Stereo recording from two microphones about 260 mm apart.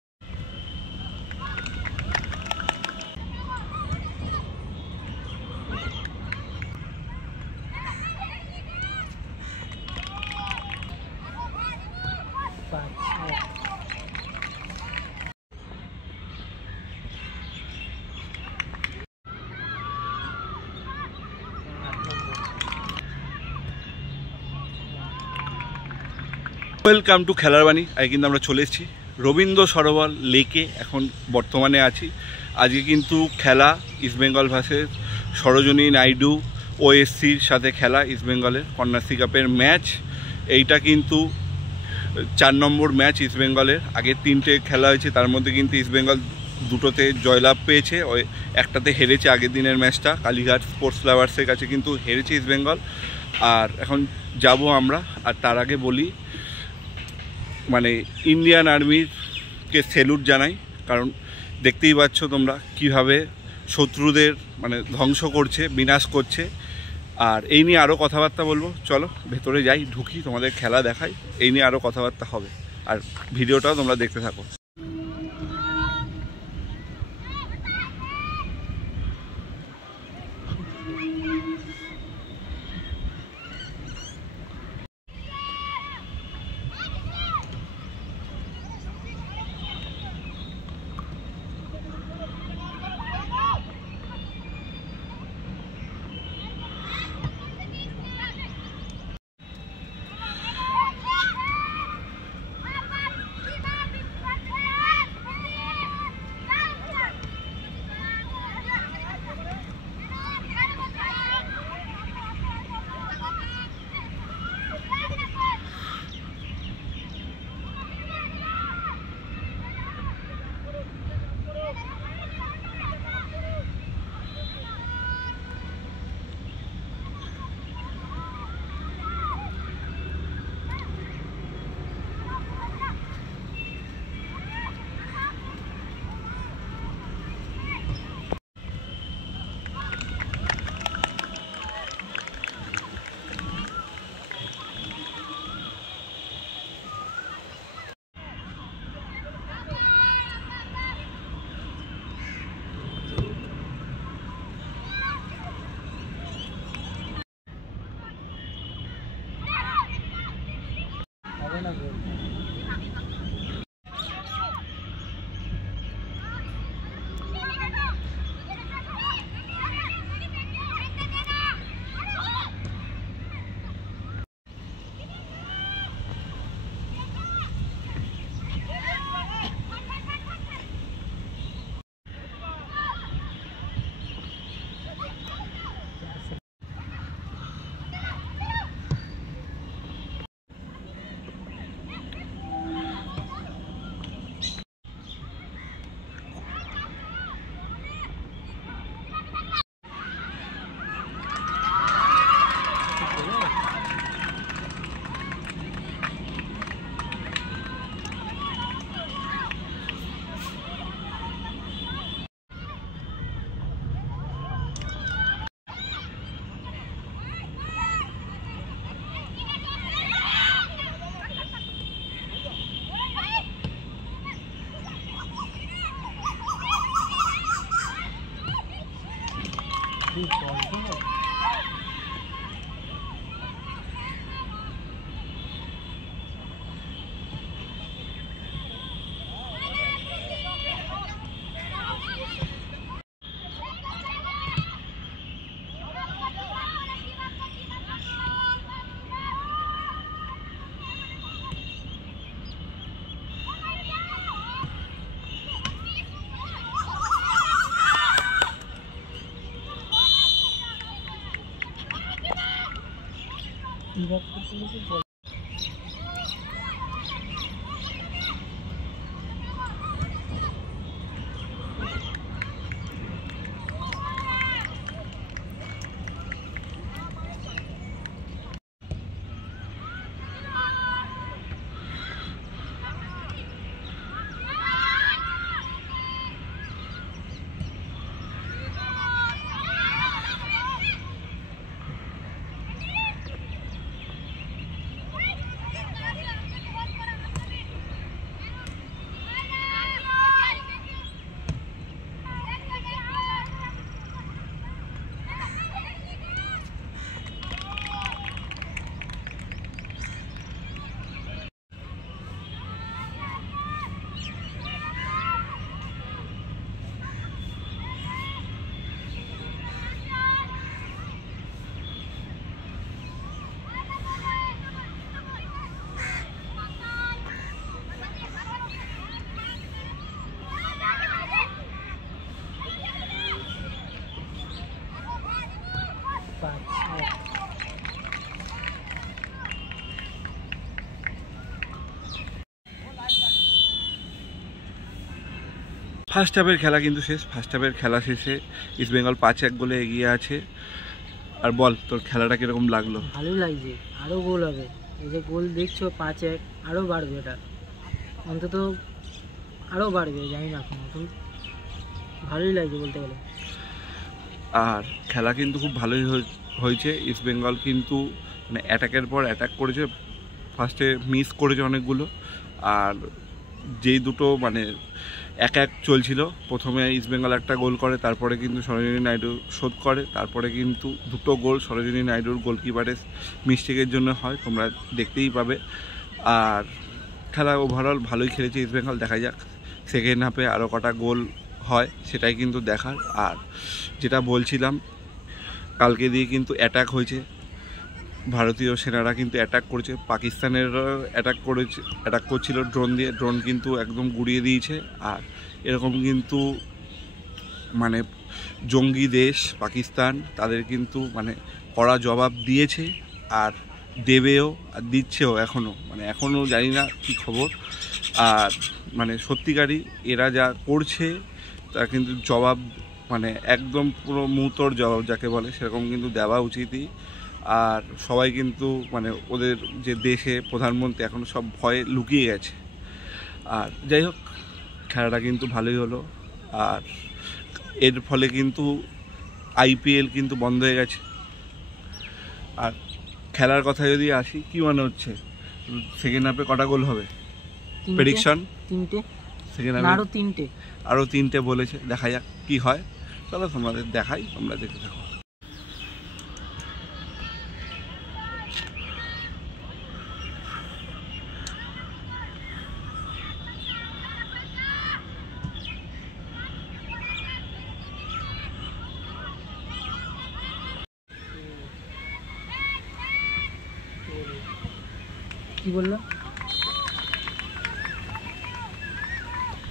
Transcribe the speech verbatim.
Welcome to খেলার বাণী। আজ কিন্তু আমরা চলে এসেছি রবীন্দ্র সরোবর লেকে, এখন বর্তমানে আছি। আজকে কিন্তু খেলা ইস্টবেঙ্গল ভার্সেস সরোজিনী নাইডু ওএসসির সাথে খেলা, ইস্টবেঙ্গলের কন্যাশ্রী কাপের ম্যাচ। এইটা কিন্তু চার নম্বর ম্যাচ ইস্টবেঙ্গলের। আগের তিনটে খেলা হয়েছে, তার মধ্যে কিন্তু ইস্টবেঙ্গল দুটোতে জয়লাভ পেয়েছে, ওই একটাতে হেরেছে আগের দিনের ম্যাচটা, কালীঘাট স্পোর্টস লাভার্সের কাছে কিন্তু হেরেছে ইস্টবেঙ্গল। আর এখন যাব আমরা, আর তার আগে বলি মানে ইন্ডিয়ান আর্মিকে স্যালুট জানাই, কারণ দেখতেই পাচ্ছ তোমরা কিভাবে শত্রুদের মানে ধ্বংস করছে, বিনাশ করছে। আর এই নিয়ে আরও কথাবার্তা বলবো, চলো ভেতরে যাই, ঢুকি, তোমাদের খেলা দেখাই, এই নিয়ে আরও কথাবার্তা হবে। আর ভিডিওটাও তোমরা দেখতে থাকো। ফার্স্ট হাফের খেলা কিন্তু শেষ। ফার্স্ট হাফের খেলা শেষে ইস্ট বেঙ্গল পাঁচ এক গোলে এগিয়ে আছে। আর বল, তোর খেলাটা কিরকম লাগলো? ভালোই লাগছে, আরও গোল হবে। এই যে গোল দেখছো পাঁচ এক, আরও বাড়বে, এটা অন্তত আরও বাড়বে, জানি না এখন, এখন ভালোই লাগছে বলতে গেলে। আর খেলা কিন্তু খুব ভালোই হয়েছে। ইস্ট বেঙ্গল কিন্তু মানে অ্যাটাকের পর অ্যাটাক করেছে, ফার্স্টে মিস করেছে অনেকগুলো। আর যেই দুটো মানে এক এক চলছিল, প্রথমে ইস্ট বেঙ্গল একটা গোল করে, তারপরে কিন্তু সরোজিনী নাইডু শোধ করে, তারপরে কিন্তু দুটো গোল সরোজিনী নাইডুর গোলকিপারের মিস্টেকের জন্য হয়, তোমরা দেখতেই পাবে। আর খেলা ওভারঅল ভালোই খেলেছে ইস্ট বেঙ্গল। দেখা যাক সেকেন্ড হাফে আরও কটা গোল হয়, সেটাই কিন্তু দেখার। আর যেটা বলছিলাম, কালকে দিয়ে কিন্তু অ্যাটাক হয়েছে, ভারতীয় সেনারা কিন্তু অ্যাটাক করেছে, পাকিস্তানের অ্যাটাক করেছে, অ্যাটাক করছিল ড্রোন দিয়ে, ড্রোন কিন্তু একদম গুড়িয়ে দিয়েছে। আর এরকম কিন্তু মানে জঙ্গি দেশ পাকিস্তান, তাদের কিন্তু মানে কড়া জবাব দিয়েছে, আর দেবেও, আর দিচ্ছেও এখনও, মানে এখনও জানি না কী খবর। আর মানে সত্যিকারই এরা যা করছে তা কিন্তু জবাব মানে একদম পুরো মুহূর্তর জবাব যাকে বলে সেরকম কিন্তু দেওয়া উচিতই। আর সবাই কিন্তু মানে ওদের যে দেশে প্রধানমন্ত্রী এখন সব ভয়ে লুকিয়ে গেছে। আর যাই হোক, খেলাটা কিন্তু ভালোই হলো। আর এর ফলে কিন্তু আইপিএল কিন্তু বন্ধ হয়ে গেছে। আর খেলার কথা যদি আসি, কি মনে হচ্ছে সেকেন্ড হাফে কটা গোল হবে? প্রেডিকশন তিনটে, সেকেন্ড হাফে আরও তিনটে, আরও তিনটে বলেছে, দেখা যাক কি হয়। চলো তোমাদের দেখাই, তোমরা দেখতে থাকো। কি বললো?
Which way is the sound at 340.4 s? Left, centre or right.
Right.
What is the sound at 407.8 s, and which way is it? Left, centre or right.
Speech, centre.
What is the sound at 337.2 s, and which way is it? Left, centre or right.
Run, right.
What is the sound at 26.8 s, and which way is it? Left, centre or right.
Speech, centre.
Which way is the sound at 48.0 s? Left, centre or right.
Centre.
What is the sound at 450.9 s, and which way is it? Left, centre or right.
Speech, centre.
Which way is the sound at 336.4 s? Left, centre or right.
Left.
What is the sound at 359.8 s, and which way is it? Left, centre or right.
Speech, centre.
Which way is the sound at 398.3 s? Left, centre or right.
Centre.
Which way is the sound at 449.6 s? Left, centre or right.
Centre.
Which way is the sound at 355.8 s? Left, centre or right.
Centre.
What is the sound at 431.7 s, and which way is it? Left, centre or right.
Speech, centre.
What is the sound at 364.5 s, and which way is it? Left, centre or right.
A man's voice, centre.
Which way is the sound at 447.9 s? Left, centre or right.
Centre.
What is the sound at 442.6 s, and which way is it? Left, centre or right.
Speech, centre.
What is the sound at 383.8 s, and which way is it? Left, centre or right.
A man's voice, centre.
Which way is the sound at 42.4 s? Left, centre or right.
Centre.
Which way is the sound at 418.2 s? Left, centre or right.
Centre.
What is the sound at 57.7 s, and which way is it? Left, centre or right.
Speech, centre.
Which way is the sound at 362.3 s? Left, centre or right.
Centre.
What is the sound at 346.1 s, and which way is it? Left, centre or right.
Speech, centre.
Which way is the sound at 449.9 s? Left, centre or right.
Centre.